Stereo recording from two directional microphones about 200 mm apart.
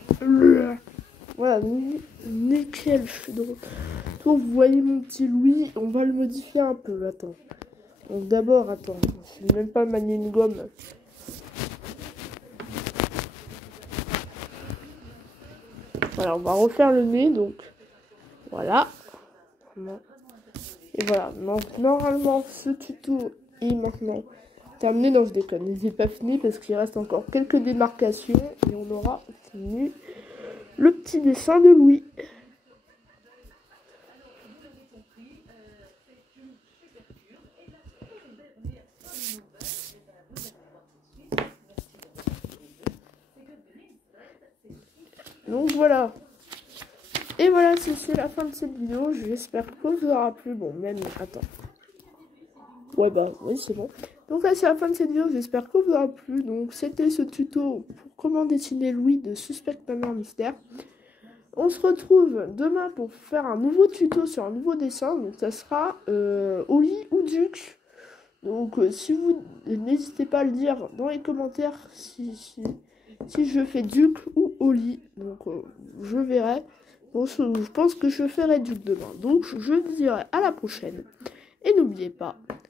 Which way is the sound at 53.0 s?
30° right (ahead or behind).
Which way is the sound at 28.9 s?
20° left (ahead or behind).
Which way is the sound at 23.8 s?
40° right (ahead or behind).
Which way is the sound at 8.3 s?
20° right (ahead or behind).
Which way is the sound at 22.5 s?
10° right (ahead or behind).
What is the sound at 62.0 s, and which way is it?
A woman's voice, 5° right (ahead or behind).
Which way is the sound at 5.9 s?
30° right (ahead or behind).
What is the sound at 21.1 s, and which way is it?
Speech, 15° left (ahead or behind).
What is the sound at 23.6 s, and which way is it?
Speech, 25° right (ahead or behind).